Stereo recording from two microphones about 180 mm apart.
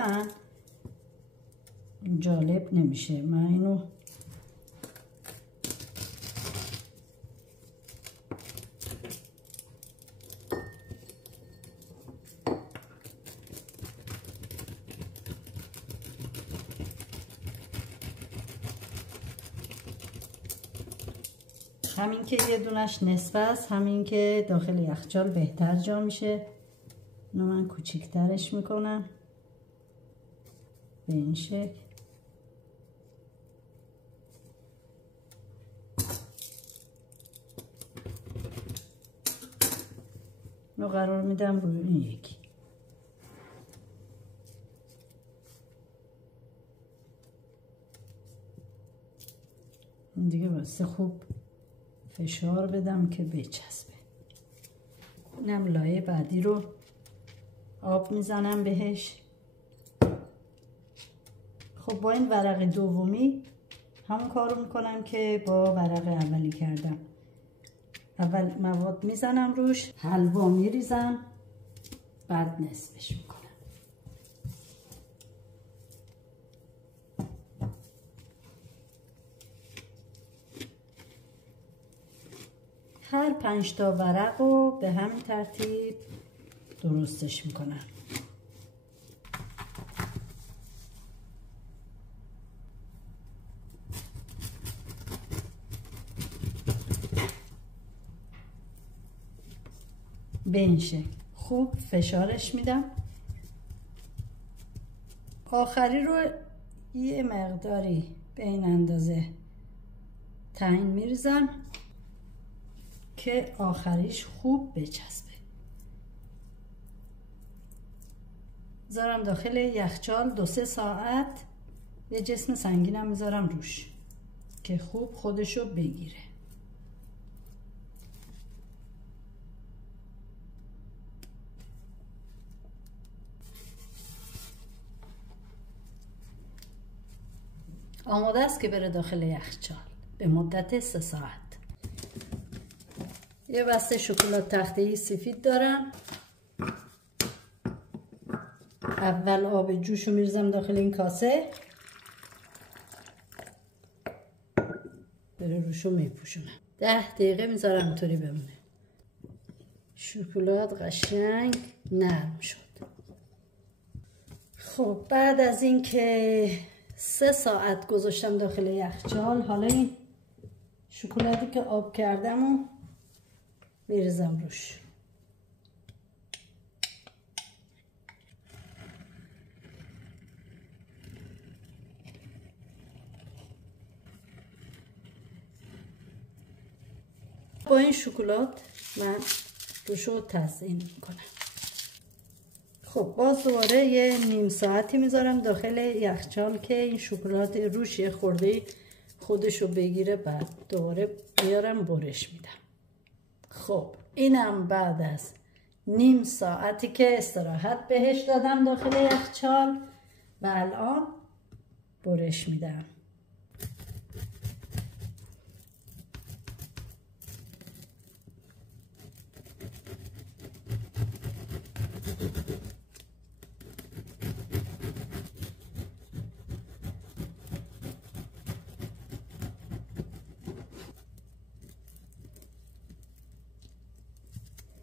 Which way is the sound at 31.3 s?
30° right (ahead or behind).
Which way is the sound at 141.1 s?
55° right (ahead or behind).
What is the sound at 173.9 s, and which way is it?
A woman's voice, 55° right (ahead or behind).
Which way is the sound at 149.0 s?
40° right (ahead or behind).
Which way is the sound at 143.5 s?
55° right (ahead or behind).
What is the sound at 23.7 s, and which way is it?
Speech, 30° right (ahead or behind).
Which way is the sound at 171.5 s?
30° right (ahead or behind).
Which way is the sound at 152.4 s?
5° left (ahead or behind).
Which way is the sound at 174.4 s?
40° right (ahead or behind).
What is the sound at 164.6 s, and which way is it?
A woman's voice, 55° right (ahead or behind).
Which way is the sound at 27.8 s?
30° right (ahead or behind).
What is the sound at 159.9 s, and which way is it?
Speech, 50° right (ahead or behind).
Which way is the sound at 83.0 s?
45° right (ahead or behind).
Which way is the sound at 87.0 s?
40° right (ahead or behind).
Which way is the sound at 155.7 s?
40° right (ahead or behind).